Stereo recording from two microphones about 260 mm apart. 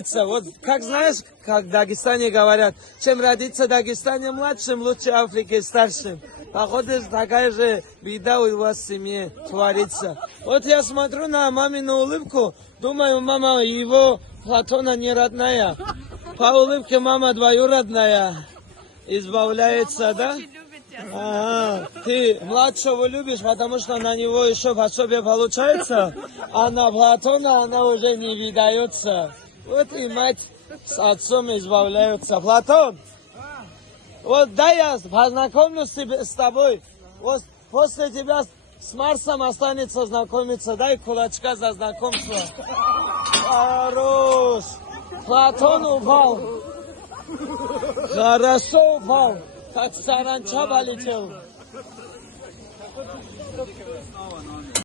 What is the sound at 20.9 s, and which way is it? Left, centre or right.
Speech, centre.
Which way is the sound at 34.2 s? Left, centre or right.
Left.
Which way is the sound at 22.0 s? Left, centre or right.
Left.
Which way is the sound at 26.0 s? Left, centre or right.
Centre.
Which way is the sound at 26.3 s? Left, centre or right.
Left.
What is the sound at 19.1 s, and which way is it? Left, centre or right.
A man's voice, left.